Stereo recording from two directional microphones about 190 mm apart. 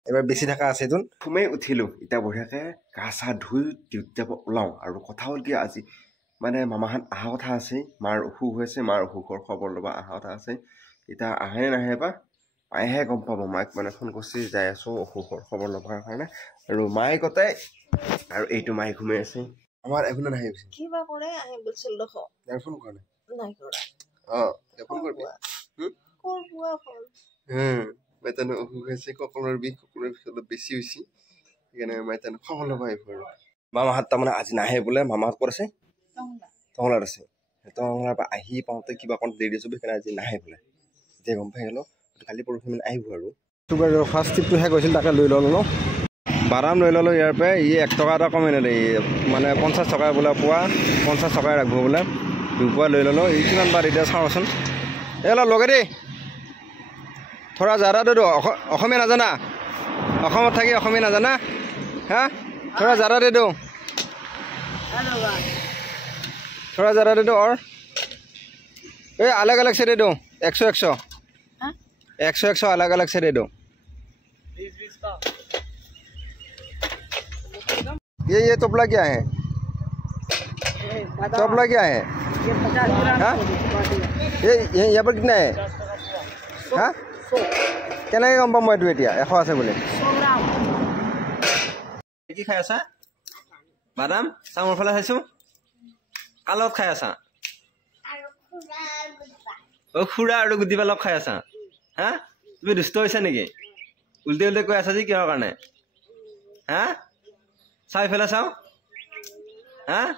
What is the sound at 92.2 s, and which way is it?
Speech, 15° right (ahead or behind).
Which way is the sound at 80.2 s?
5° right (ahead or behind).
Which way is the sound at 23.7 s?
Centre (ahead or behind).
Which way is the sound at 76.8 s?
15° left (ahead or behind).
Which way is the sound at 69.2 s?
10° left (ahead or behind).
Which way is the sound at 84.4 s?
5° left (ahead or behind).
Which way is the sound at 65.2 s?
50° left (ahead or behind).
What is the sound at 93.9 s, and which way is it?
A man's voice, 20° right (ahead or behind).